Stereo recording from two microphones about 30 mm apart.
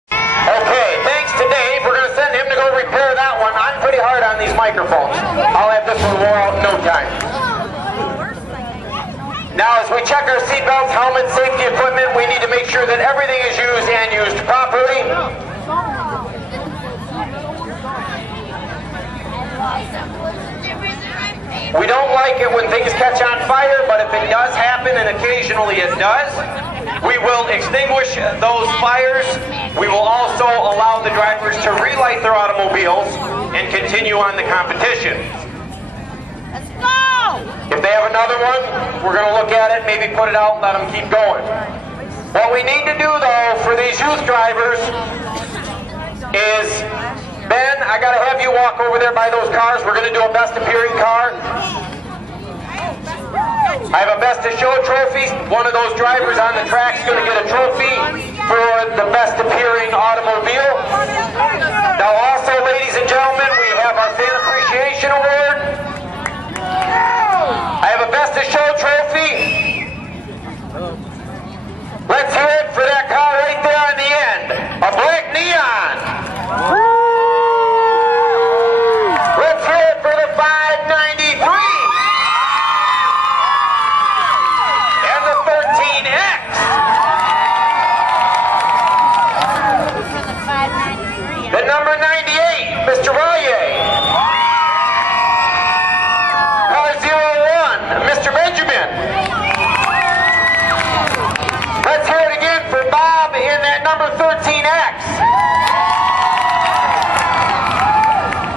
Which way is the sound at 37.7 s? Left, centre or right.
Right.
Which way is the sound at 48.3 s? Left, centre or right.
Right.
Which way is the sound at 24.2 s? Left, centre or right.
Right.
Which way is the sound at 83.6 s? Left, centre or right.
Left.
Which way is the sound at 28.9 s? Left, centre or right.
Right.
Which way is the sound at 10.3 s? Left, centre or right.
Right.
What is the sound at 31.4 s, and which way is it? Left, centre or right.
A man's voice, right.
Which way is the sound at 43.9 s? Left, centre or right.
Right.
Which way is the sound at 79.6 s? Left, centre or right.
Right.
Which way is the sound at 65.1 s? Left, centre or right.
Right.